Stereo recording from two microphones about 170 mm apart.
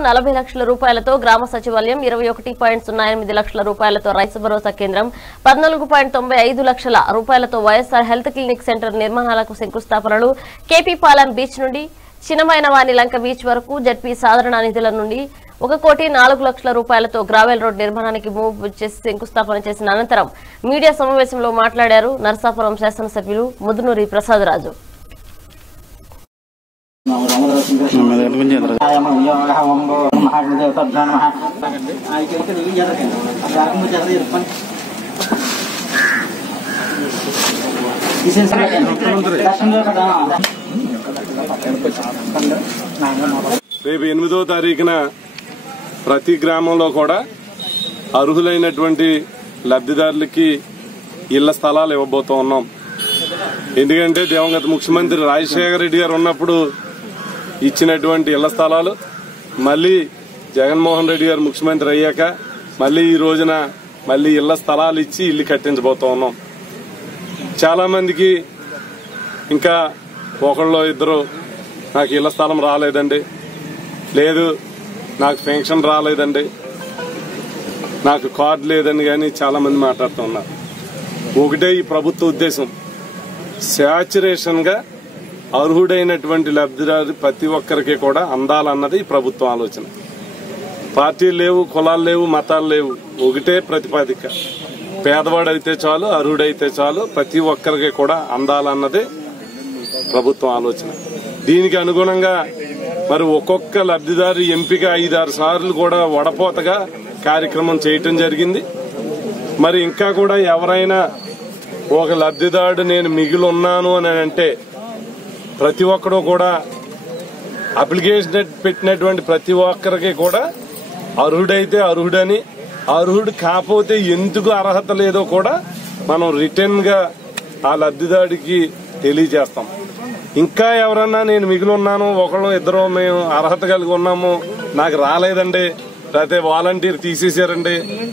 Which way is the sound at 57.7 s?
Centre (ahead or behind).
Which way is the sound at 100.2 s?
Centre (ahead or behind).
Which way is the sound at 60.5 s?
Centre (ahead or behind).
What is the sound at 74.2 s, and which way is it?
A man's voice, 5° right (ahead or behind).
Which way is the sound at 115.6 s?
Centre (ahead or behind).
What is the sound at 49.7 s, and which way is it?
Speech, 5° left (ahead or behind).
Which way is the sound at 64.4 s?
Centre (ahead or behind).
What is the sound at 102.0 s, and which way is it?
A man's voice, centre (ahead or behind).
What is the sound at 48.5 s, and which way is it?
A man's voice, 35° left (ahead or behind).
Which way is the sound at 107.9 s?
Centre (ahead or behind).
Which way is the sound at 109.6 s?
5° right (ahead or behind).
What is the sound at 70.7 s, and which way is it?
A man's voice, centre (ahead or behind).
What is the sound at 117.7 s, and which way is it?
Speech, centre (ahead or behind).